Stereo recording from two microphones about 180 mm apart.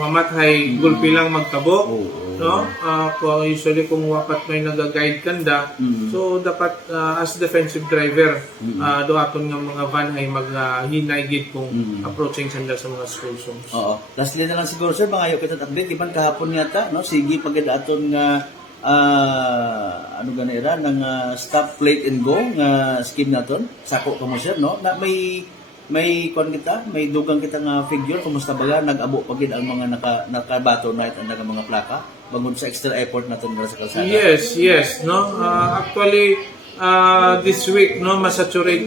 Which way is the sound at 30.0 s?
40° left (ahead or behind).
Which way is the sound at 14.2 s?
40° left (ahead or behind).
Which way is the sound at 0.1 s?
Centre (ahead or behind).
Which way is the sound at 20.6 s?
35° left (ahead or behind).